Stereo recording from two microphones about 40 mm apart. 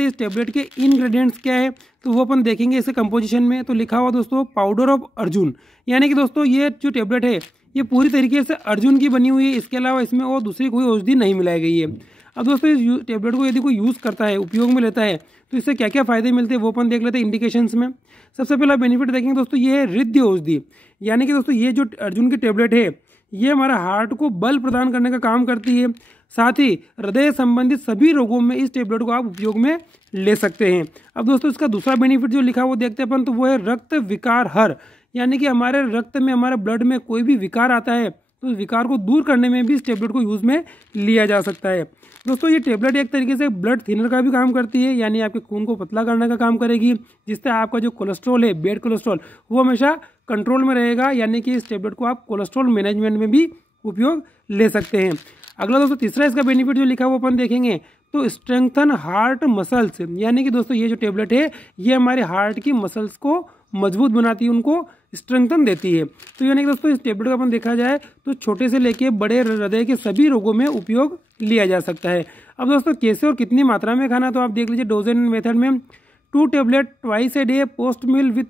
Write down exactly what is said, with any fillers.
इस टेबलेट के इंग्रेडिएंट्स क्या है तो वो अपन देखेंगे इसके कंपोजिशन में। तो लिखा हुआ दोस्तों पाउडर ऑफ अर्जुन, यानी कि दोस्तों ये जो टेबलेट है ये पूरी तरीके से अर्जुन की बनी हुई है, इसके अलावा इसमें और दूसरी कोई औषधि नहीं मिलाई गई है। अब दोस्तों इस टेबलेट को यदि कोई यूज़ करता है, उपयोग में लेता है, तो इससे क्या क्या फ़ायदे मिलते हैं वो अपन देख लेते हैं इंडिकेशंस में। सबसे पहला बेनिफिट देखेंगे दोस्तों ये है हृदय औषधि, यानी कि दोस्तों ये जो अर्जुन की टेबलेट है ये हमारा हार्ट को बल प्रदान करने का काम करती है। साथ ही हृदय संबंधित सभी रोगों में इस टेबलेट को आप उपयोग में ले सकते हैं। अब दोस्तों इसका दूसरा बेनिफिट जो लिखा वो देखते हैं अपन, तो वो है रक्त विकार हर, यानी कि हमारे रक्त में, हमारे ब्लड में कोई भी विकार आता है तो उस विकार को दूर करने में भी इस टेबलेट को यूज़ में लिया जा सकता है। दोस्तों ये टेबलेट एक तरीके से ब्लड थिनर का भी काम करती है, यानी आपके खून को पतला करने का काम करेगी, जिससे आपका जो कोलेस्ट्रॉल है, बैड कोलेस्ट्रॉल, वो हमेशा कंट्रोल में रहेगा, यानी कि इस टेबलेट को आप कोलेस्ट्रॉल मैनेजमेंट में भी उपयोग ले सकते हैं। अगला दोस्तों तीसरा इसका बेनिफिट जो लिखा है वो अपन देखेंगे, तो स्ट्रेंथन हार्ट मसल्स, यानी कि दोस्तों ये जो टेबलेट है ये हमारे हार्ट की मसल्स को मजबूत बनाती है, उनको स्ट्रेंथन देती है। तो यानी कि दोस्तों इस टेबलेट का अपन देखा जाए तो छोटे से लेके बड़े हृदय के सभी रोगों में उपयोग लिया जा सकता है। अब दोस्तों कैसे और कितनी मात्रा में खाना, तो आप देख लीजिए डोजेज मेथड में, to tablet twice a day post meal with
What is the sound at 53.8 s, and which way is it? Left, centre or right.
Speech, left.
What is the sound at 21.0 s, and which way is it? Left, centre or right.
Speech, left.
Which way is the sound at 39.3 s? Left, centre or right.
Left.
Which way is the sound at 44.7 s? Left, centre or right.
Left.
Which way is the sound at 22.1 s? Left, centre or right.
Left.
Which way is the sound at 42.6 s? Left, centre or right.
Left.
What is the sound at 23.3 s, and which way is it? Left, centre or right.
Speech, left.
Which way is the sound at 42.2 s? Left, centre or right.
Left.